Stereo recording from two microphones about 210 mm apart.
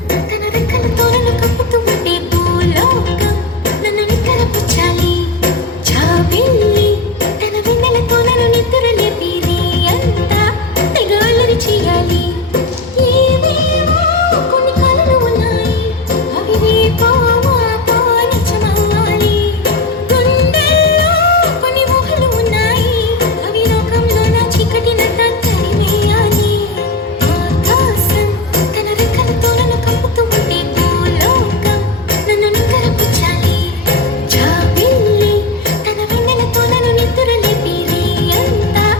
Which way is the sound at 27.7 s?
45° left (ahead or behind).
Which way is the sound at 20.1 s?
45° left (ahead or behind).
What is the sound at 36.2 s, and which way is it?
Music, 45° left (ahead or behind).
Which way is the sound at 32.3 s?
50° left (ahead or behind).